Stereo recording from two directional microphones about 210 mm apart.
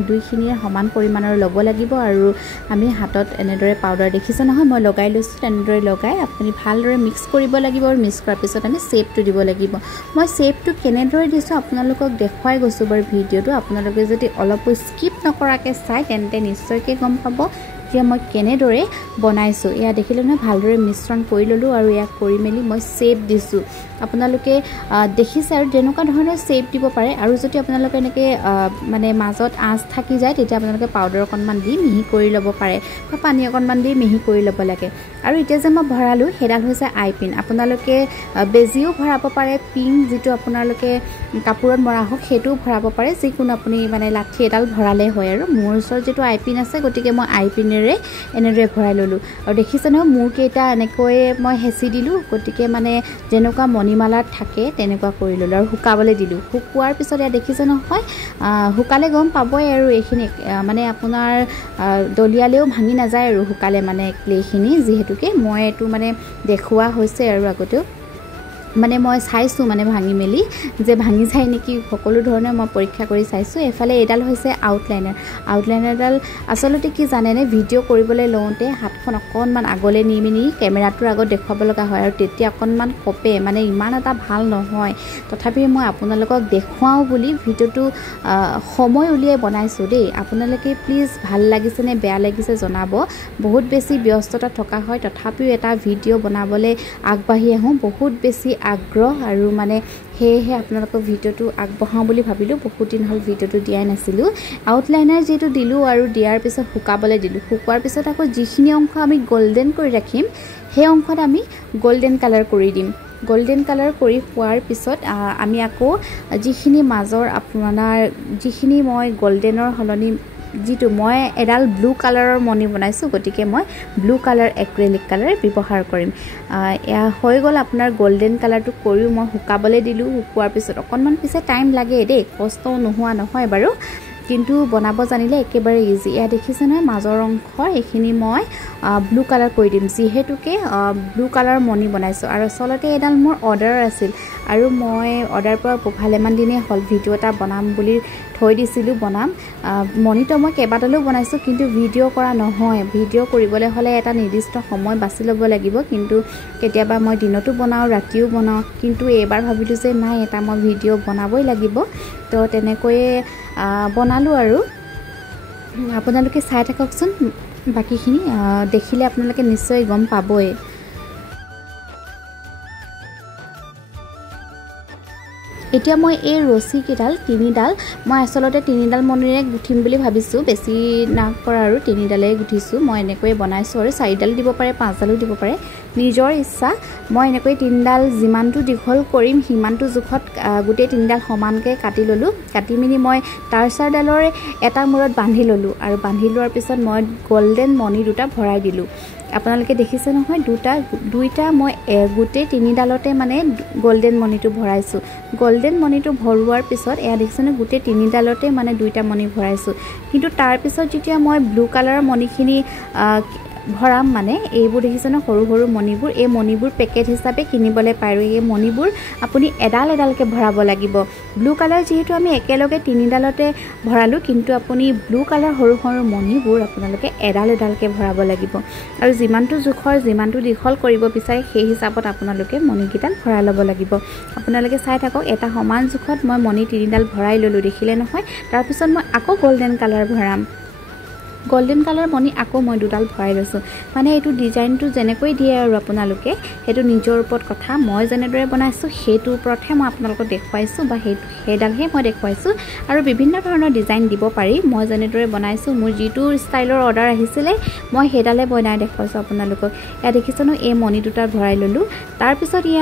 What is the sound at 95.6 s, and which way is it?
A woman's voice, 15° left (ahead or behind).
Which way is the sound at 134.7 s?
15° left (ahead or behind).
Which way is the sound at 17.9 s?
15° left (ahead or behind).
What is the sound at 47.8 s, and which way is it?
A woman's voice, 15° left (ahead or behind).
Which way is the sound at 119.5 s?
15° left (ahead or behind).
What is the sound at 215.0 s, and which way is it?
A woman's voice, 10° left (ahead or behind).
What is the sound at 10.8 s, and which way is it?
A woman's voice, 10° left (ahead or behind).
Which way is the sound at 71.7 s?
15° left (ahead or behind).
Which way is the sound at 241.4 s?
5° left (ahead or behind).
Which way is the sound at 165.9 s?
15° left (ahead or behind).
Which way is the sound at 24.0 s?
20° left (ahead or behind).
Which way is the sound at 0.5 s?
20° left (ahead or behind).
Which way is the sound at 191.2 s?
15° left (ahead or behind).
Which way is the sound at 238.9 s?
5° left (ahead or behind).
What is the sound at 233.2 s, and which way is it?
A woman's voice, 15° left (ahead or behind).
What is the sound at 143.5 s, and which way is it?
Speech, 15° left (ahead or behind).